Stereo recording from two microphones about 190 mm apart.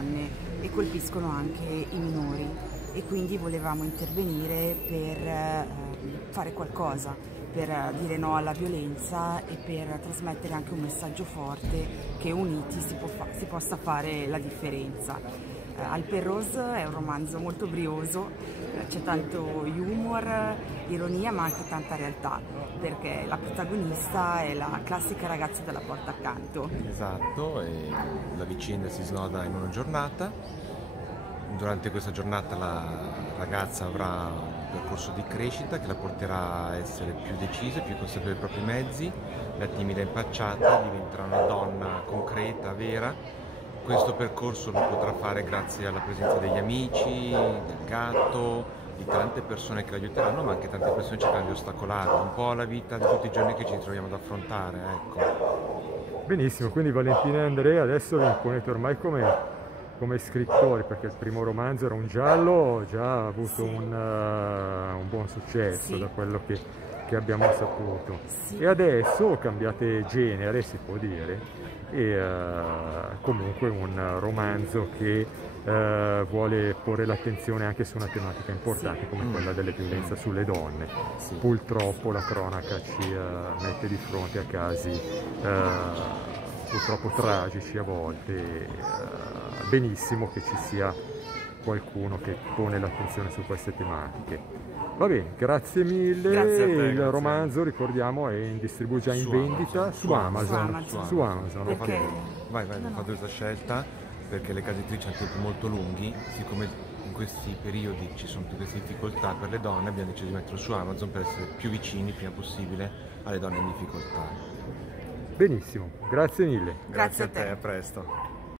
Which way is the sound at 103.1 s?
10° left (ahead or behind).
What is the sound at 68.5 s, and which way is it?
Speech, 10° right (ahead or behind).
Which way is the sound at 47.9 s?
5° left (ahead or behind).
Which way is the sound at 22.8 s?
10° right (ahead or behind).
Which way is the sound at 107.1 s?
10° left (ahead or behind).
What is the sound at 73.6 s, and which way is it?
Speech, 10° right (ahead or behind).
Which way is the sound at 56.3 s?
10° right (ahead or behind).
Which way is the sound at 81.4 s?
15° right (ahead or behind).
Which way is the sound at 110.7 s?
5° left (ahead or behind).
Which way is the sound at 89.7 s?
15° right (ahead or behind).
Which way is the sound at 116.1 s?
5° right (ahead or behind).